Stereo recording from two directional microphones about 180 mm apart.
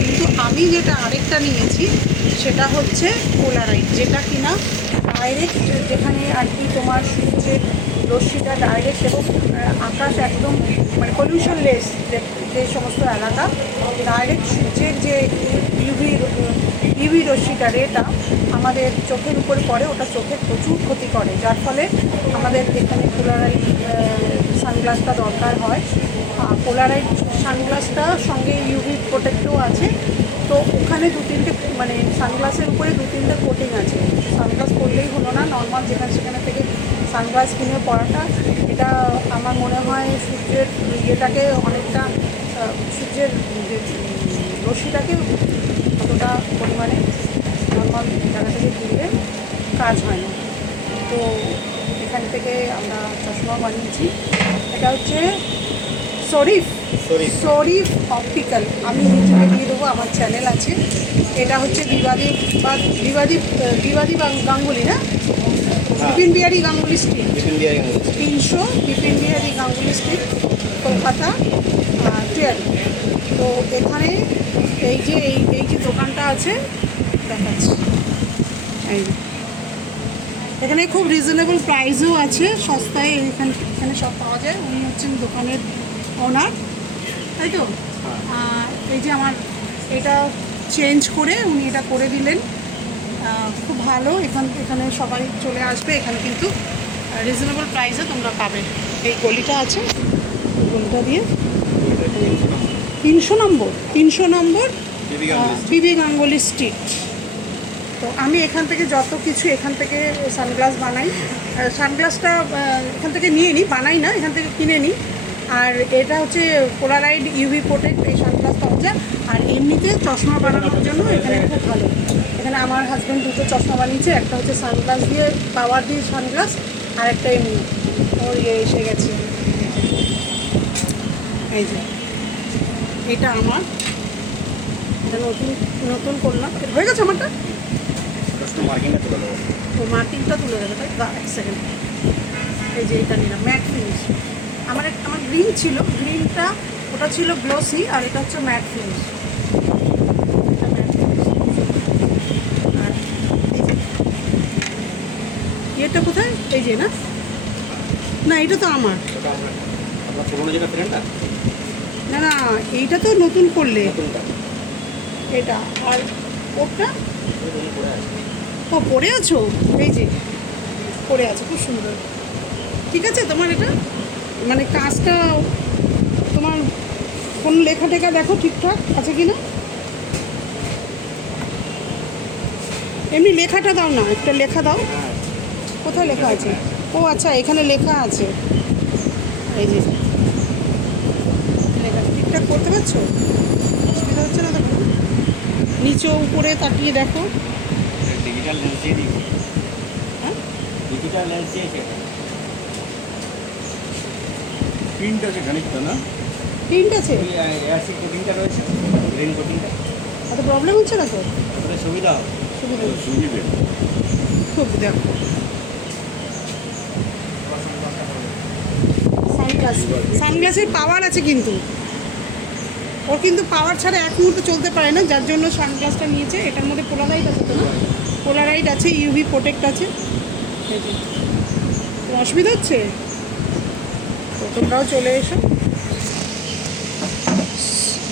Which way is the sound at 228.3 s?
70° right (ahead or behind).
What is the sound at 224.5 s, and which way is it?
A woman's voice, 60° right (ahead or behind).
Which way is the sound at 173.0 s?
70° left (ahead or behind).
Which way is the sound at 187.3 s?
50° left (ahead or behind).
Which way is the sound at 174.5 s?
55° left (ahead or behind).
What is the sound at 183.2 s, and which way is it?
Speech, 60° left (ahead or behind).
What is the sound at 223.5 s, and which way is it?
Speech, 75° right (ahead or behind).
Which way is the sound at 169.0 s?
50° left (ahead or behind).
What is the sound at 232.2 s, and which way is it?
A woman's voice, 65° right (ahead or behind).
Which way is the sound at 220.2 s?
45° left (ahead or behind).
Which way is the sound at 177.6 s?
45° left (ahead or behind).